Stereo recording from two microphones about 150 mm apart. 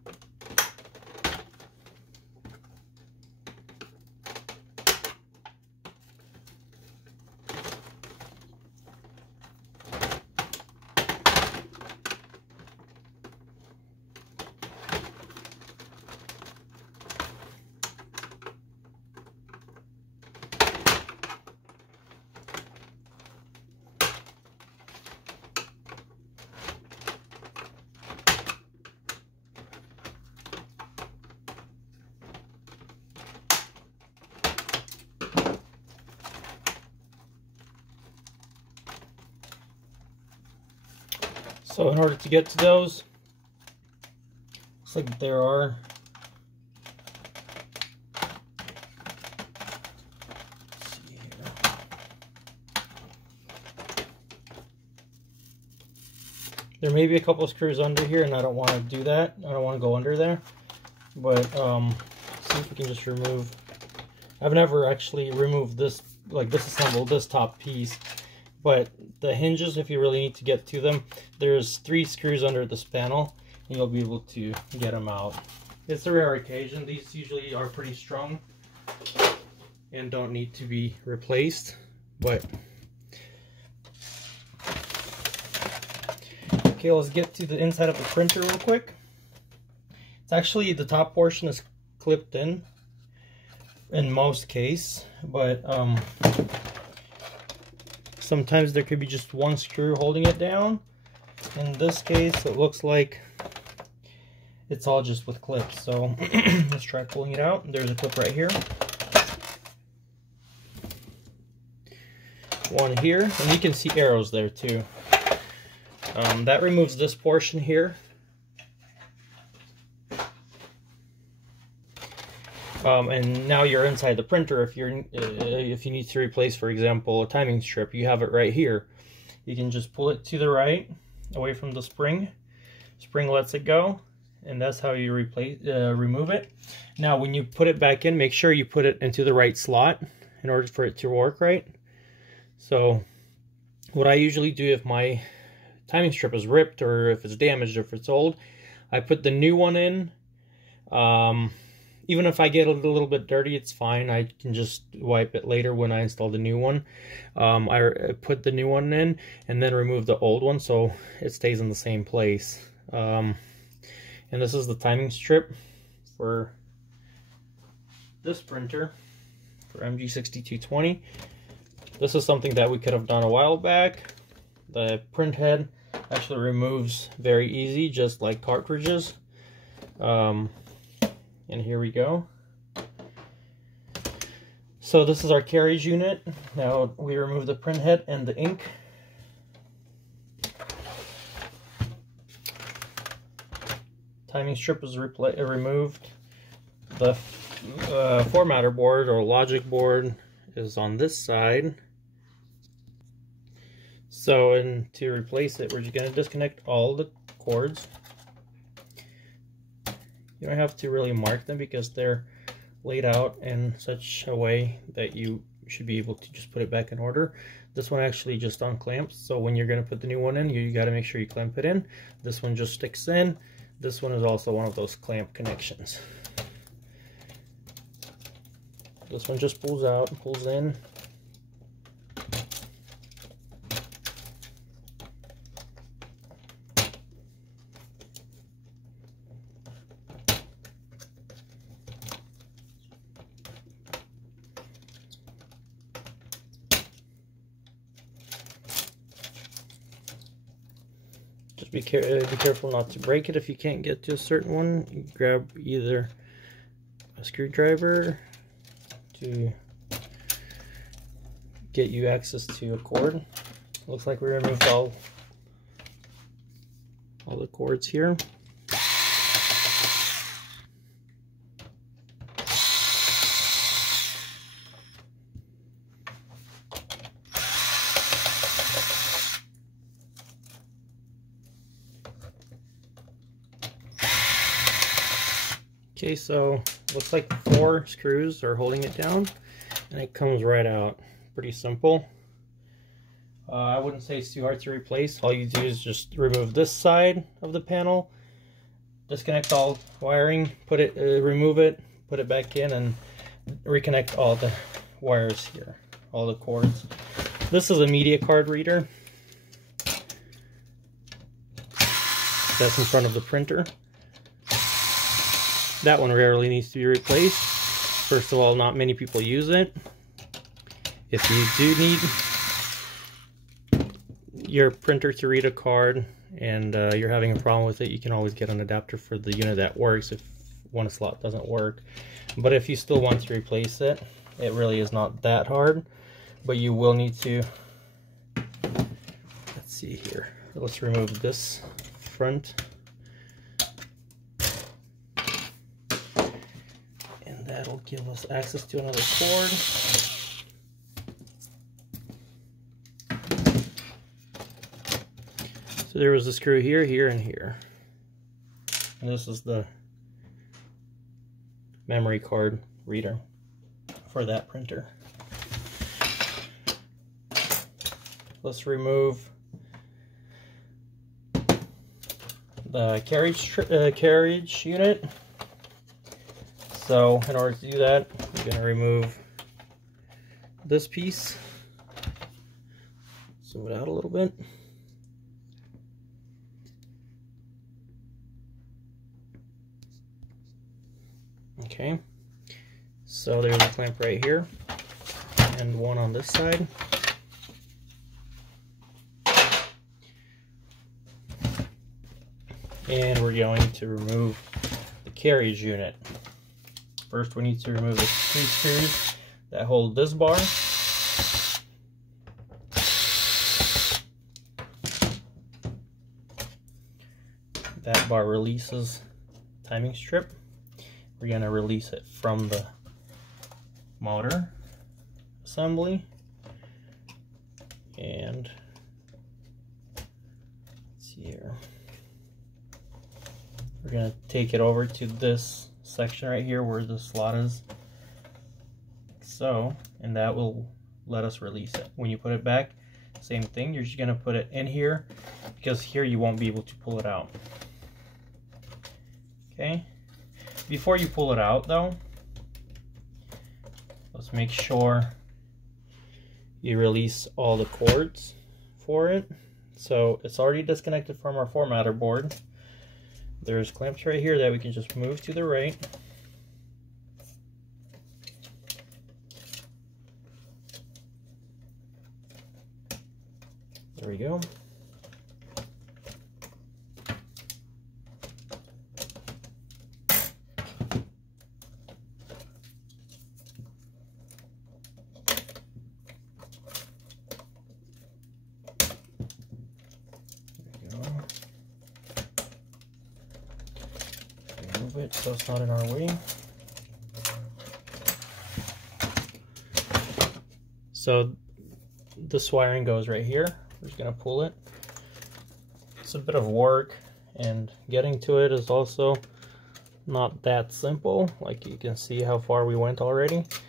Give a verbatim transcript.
So in order to get to those, looks like there are let's see here. There may be a couple of screws under here, and I don't want to do that. I don't want to go under there. But um, see if we can just remove. I've never actually removed this, like disassembled this top piece. But the hinges, if you really need to get to them, there's three screws under this panel, and you'll be able to get them out. It's a rare occasion. These usually are pretty strong and don't need to be replaced, but okay, let's get to the inside of the printer real quick. It's actually, the top portion is clipped in in most cases, but um sometimes there could be just one screw holding it down. In this case, it looks like it's all just with clips. So let's try pulling it out. There's a clip right here. One here, and you can see arrows there too. Um, that removes this portion here. Um, and now you're inside the printer. If you're uh, if you need to replace, for example, a timing strip, you have it right here. You can just pull it to the right, away from the spring. Spring lets it go, and that's how you replace uh, remove it. Now, when you put it back in, make sure you put it into the right slot in order for it to work right. So, what I usually do if my timing strip is ripped, or if it's damaged, or if it's old, I put the new one in. Um, Even if I get a little bit dirty, it's fine. I can just wipe it later when I install the new one. Um, I put the new one in and then remove the old one so it stays in the same place. Um, and this is the timing strip for this printer, for M G sixty-two twenty. This is something that we could have done a while back. The print head actually removes very easy, just like cartridges. Um, And here we go. So this is our carriage unit. Now we remove the print head and the ink. Timing strip is removed. The uh, formatter board or logic board is on this side. So, and to replace it, we're just going to disconnect all the cords. You don't have to really mark them because they're laid out in such a way that you should be able to just put it back in order. This one actually just unclamps, so when you're going to put the new one in, you, you got to make sure you clamp it in. This one just sticks in. This one is also one of those clamp connections. This one just pulls out and pulls in. Just be, care be careful not to break it. If you can't get to a certain one, you grab either a screwdriver to get you access to a cord. Looks like we removed all, all the cords here. Okay, so looks like four screws are holding it down, and it comes right out. Pretty simple. Uh, I wouldn't say it's too hard to replace. All you do is just remove this side of the panel, disconnect all wiring, put it, uh, remove it, put it back in, and reconnect all the wires here, all the cords. This is a media card reader. That's in front of the printer. That one rarely needs to be replaced. First of all, not many people use it. If you do need your printer to read a card and uh, you're having a problem with it, you can always get an adapter for the unit that works if one slot doesn't work. But if you still want to replace it, it really is not that hard. But you will need to, let's see here, let's remove this front. That'll give us access to another cord. So there was a screw here, here, and here. And this is the memory card reader for that printer. Let's remove the carriage, uh, carriage unit. So in order to do that, I'm going to remove this piece, zoom it out a little bit. Okay, so there's a clamp right here and one on this side. And we're going to remove the carriage unit. First, we need to remove the three screws that hold this bar. That bar releases the timing strip. We're going to release it from the motor assembly. And let's see here. We're going to take it over to this section right here where the slot is, so, and that will let us release it. When you put it back, same thing, you're just going to put it in here because here you won't be able to pull it out. Okay, before you pull it out though, let's make sure you release all the cords for it. So it's already disconnected from our formatter board. There's clamps right here that we can just move to the right. There we go. It so it's not in our way. So this wiring goes right here. We're just going to pull it. It's a bit of work, and getting to it is also not that simple. Like you can see how far we went already.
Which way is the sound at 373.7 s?
40° right (ahead or behind).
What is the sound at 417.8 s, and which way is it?
Dishes, 55° right (ahead or behind).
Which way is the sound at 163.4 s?
65° right (ahead or behind).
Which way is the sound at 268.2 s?
5° right (ahead or behind).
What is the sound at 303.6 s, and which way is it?
Speech, 50° right (ahead or behind).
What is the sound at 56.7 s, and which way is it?
Speech, 50° right (ahead or behind).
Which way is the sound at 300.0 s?
55° right (ahead or behind).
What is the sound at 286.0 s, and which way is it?
Speech, 85° right.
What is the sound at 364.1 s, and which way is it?
Speech, 45° right (ahead or behind).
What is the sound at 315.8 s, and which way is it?
Speech, 70° right (ahead or behind).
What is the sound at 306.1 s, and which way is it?
Speech, 55° right (ahead or behind).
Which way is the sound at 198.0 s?
50° right (ahead or behind).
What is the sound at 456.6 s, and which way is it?
Speech, 55° right (ahead or behind).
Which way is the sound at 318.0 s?
70° right (ahead or behind).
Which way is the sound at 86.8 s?
75° right (ahead or behind).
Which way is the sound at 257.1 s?
85° right.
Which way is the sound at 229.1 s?
65° right (ahead or behind).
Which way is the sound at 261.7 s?
70° right (ahead or behind).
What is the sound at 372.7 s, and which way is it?
Speech, 35° right (ahead or behind).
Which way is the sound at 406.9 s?
50° right (ahead or behind).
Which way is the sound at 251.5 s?
65° right (ahead or behind).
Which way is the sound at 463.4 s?
55° right (ahead or behind).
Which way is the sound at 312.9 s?
75° right (ahead or behind).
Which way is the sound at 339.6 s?
90° right.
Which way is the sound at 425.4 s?
55° right (ahead or behind).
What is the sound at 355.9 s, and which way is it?
Speech, 75° right (ahead or behind).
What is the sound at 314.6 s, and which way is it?
Drill, 20° right (ahead or behind).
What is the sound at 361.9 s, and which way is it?
Speech, 60° right (ahead or behind).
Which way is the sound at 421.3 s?
50° right (ahead or behind).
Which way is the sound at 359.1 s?
50° right (ahead or behind).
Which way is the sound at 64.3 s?
45° right (ahead or behind).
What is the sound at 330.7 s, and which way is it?
Speech, 60° right (ahead or behind).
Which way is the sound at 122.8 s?
60° right (ahead or behind).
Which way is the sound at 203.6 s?
50° right (ahead or behind).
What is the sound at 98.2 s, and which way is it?
Speech, 70° right (ahead or behind).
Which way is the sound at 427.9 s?
60° right (ahead or behind).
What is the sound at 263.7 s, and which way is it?
Speech, 65° right (ahead or behind).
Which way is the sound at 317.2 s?
15° right (ahead or behind).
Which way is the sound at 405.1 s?
60° right (ahead or behind).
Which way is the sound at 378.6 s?
65° right (ahead or behind).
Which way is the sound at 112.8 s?
60° right (ahead or behind).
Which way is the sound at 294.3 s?
70° right (ahead or behind).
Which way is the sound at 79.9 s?
90° right.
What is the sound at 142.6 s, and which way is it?
Speech, 65° right (ahead or behind).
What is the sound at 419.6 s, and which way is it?
Speech, 50° right (ahead or behind).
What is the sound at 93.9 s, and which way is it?
Speech, 55° right (ahead or behind).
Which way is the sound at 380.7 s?
90° right.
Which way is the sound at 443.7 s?
50° right (ahead or behind).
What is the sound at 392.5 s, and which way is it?
Drawer open or close, 75° right (ahead or behind).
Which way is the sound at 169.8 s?
65° right (ahead or behind).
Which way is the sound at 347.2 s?
90° right.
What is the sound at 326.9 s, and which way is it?
Speech, 90° right.